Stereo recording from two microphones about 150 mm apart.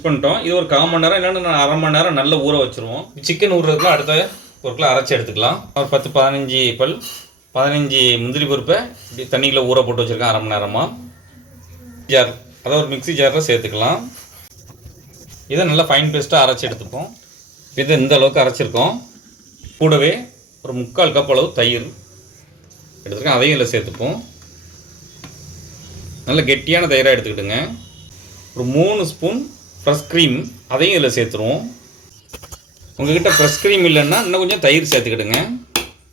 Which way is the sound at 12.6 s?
65° right (ahead or behind).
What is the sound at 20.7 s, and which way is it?
Speech, 65° right (ahead or behind).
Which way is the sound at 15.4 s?
60° right (ahead or behind).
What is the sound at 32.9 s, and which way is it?
Speech, 60° right (ahead or behind).